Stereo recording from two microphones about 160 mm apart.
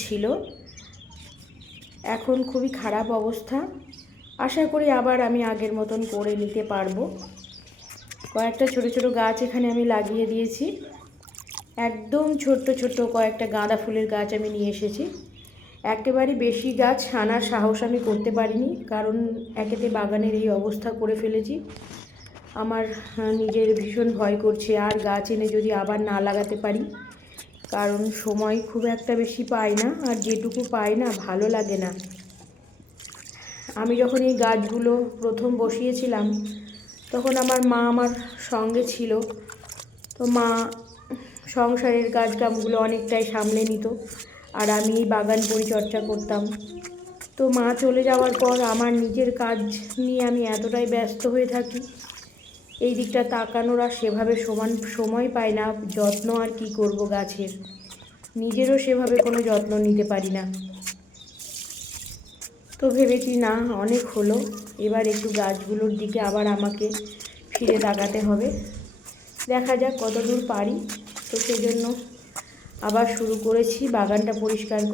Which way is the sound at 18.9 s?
10° left (ahead or behind).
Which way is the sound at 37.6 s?
10° left (ahead or behind).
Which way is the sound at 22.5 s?
15° left (ahead or behind).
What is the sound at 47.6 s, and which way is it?
Speech, 15° left (ahead or behind).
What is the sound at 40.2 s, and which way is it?
Speech, 15° left (ahead or behind).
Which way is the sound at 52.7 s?
10° left (ahead or behind).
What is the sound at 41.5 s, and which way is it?
Speech, 10° left (ahead or behind).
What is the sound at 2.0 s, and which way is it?
Speech, 5° left (ahead or behind).